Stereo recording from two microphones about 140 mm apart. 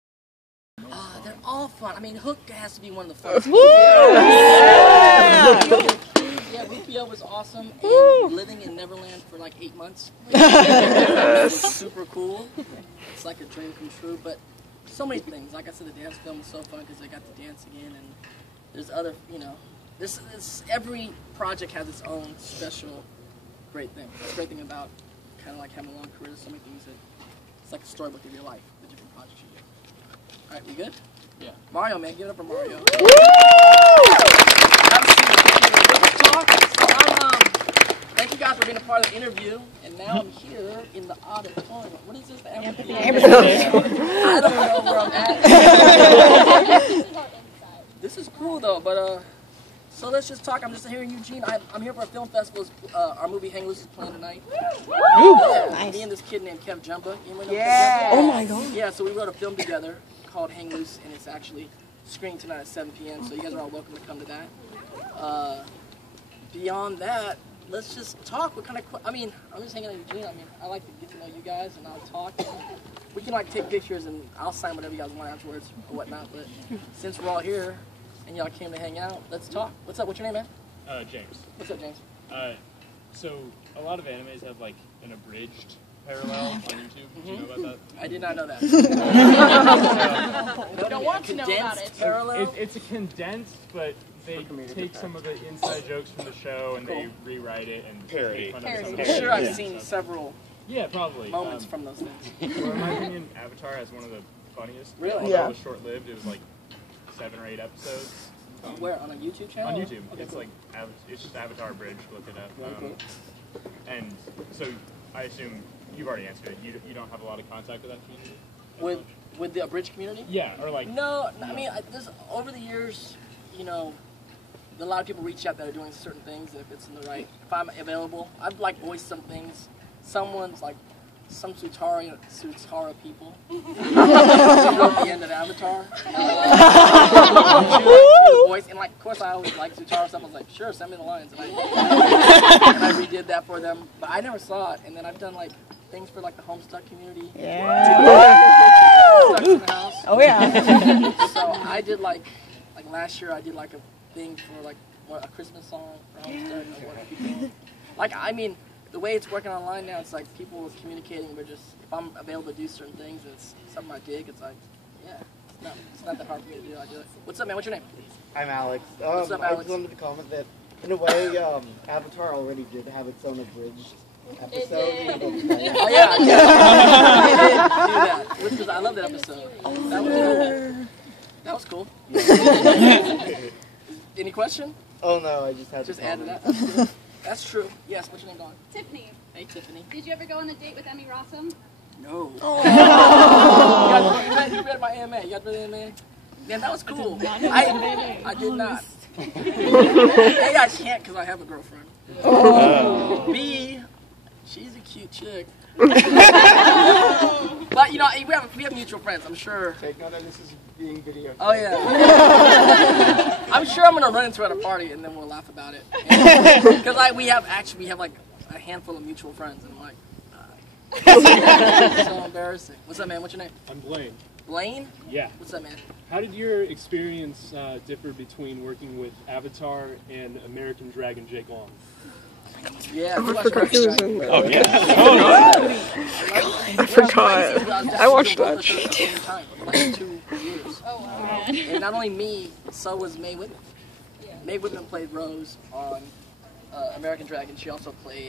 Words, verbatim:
Uh, they're all fun. I mean, Hook has to be one of the first. Woo! Yeah! Yeah. Yeah, B P O was awesome, and Woo! living in Neverland for like eight months was super cool. It's like a dream come true, but so many things. Like I said, the dance film was so fun because I got to dance again, and there's other, you know, this, this every project has its own special great thing. That's the great thing about kind of like having a long career. There's so many things that it's like a storybook of your life, the different projects you do. All right, we good? Yeah. Mario, man, give it up for Mario. Woo! Thank you guys for being a part of the interview, and now I'm here in the auditorium. What is this? The amphitheater? I don't know where I'm at. This is cool though, but uh, so let's just talk. I'm just here in Eugene. I'm, I'm here for a film festival. Uh, our movie Hang Loose is playing tonight. Yeah, nice. Me and this kid named Kev Jumba. Yeah. Oh my God. Yeah, so we wrote a film together called Hang Loose, and it's actually screening tonight at seven P M So you guys are all welcome to come to that. Uh, beyond that, let's just talk. What kind of? I mean, I'm just hanging out in Eugene. I mean, I like to get to know you guys, and I'll talk. We can like take pictures, and I'll sign whatever you guys want afterwards or whatnot. But since we're all here, and y'all came to hang out, let's talk. What's up? What's your name, man? Uh, James. What's up, James? Uh, so a lot of animes have like an abridged parallel on YouTube. Did you know about that? I did not know that. I don't want to know about it. Parallel? It, it's a condensed, but they take some of the inside jokes from the show and cool. they rewrite it and parody. I'm sure I've yeah. seen several yeah, probably. moments um, from those things. Well, in my opinion, Avatar has one of the funniest. Really? Yeah. It was short-lived. It was like seven or eight episodes. Um, Where? On a YouTube channel? On YouTube. Okay, it's cool. like it's just Avatar Bridge. Look it up. Um, cool. And so I assume you've already answered it. You you don't have a lot of contact with that community. With much? with the abridged community? Yeah, or like no. no. I mean, I, this over the years, you know, a lot of people reach out that are doing certain things. If it's in the right, if I'm available, I'd like voice some things. Someone's like some Sutara Sutara people at the end of Avatar. Uh, voice and like, of course, I always like Sutara. Someone's like, sure, send me the lines, and I, and I redid that for them. But I never saw it, and then I've done like things for like the Homestuck community. Yeah. In the house. Oh yeah. So I did like like last year I did like a thing for like what, a Christmas song for Homestuck. You know, what people, like I mean. The way it's working online now, it's like people are communicating, but just if I'm available to do certain things, it's something I dig. It's like, yeah, it's not, it's not that hard for me to do. I do it. What's up, man? What's your name? I'm Alex. Um, What's up, Alex? I just wanted to comment that, in a way, um, Avatar already did have its own abridged episode. It did. Oh yeah, yeah. It did do that. Which was, I love that episode. That was cool. That was cool. Any question? Oh no, I just had just to added that. That's true. Yes, what's your name, Dawn? Tiffany. Hey, Tiffany. Did you ever go on a date with Emmy Rossum? No. Oh. You guys, you read my A M A. You guys read the A M A? Yeah, that was cool. I, I did not. A, I can't because I have a girlfriend. Oh. B, she's a cute chick. But, you know, we have, we have mutual friends, I'm sure. Take note that this is being videoed. Oh, yeah. I'm sure I'm going to run into her at a party, and then we'll laugh about it. Because like, we have, actually, we have, like, a handful of mutual friends, and I'm like, uh, so embarrassing. What's up, man? What's your name? I'm Blaine. Blaine? Yeah. What's up, man? How did your experience uh, differ between working with Avatar and American Dragon Jake Long? Yeah, I forgot he was in there. Oh, yeah. Oh, yeah. I forgot. I watched that. Me too. Like two years. Oh, wow. And not only me, so was Mae Whitman. Yeah. Mae Whitman played Rose on uh, American Dragon. She also played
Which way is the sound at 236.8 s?
10° right (ahead or behind).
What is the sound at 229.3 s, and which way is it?
Speech, 65° right (ahead or behind).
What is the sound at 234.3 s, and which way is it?
Speech, 70° right (ahead or behind).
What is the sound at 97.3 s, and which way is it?
Speech, 45° left (ahead or behind).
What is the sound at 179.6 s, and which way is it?
Speech, 50° left (ahead or behind).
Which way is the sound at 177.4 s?
Centre (ahead or behind).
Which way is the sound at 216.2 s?
65° right (ahead or behind).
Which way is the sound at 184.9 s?
60° left (ahead or behind).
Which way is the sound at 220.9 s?
65° right (ahead or behind).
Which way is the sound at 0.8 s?
5° left (ahead or behind).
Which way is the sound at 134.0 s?
45° left (ahead or behind).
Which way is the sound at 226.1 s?
70° right (ahead or behind).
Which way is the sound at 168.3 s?
65° left (ahead or behind).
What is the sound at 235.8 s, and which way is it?
Speech, 65° left (ahead or behind).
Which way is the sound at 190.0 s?
90° right.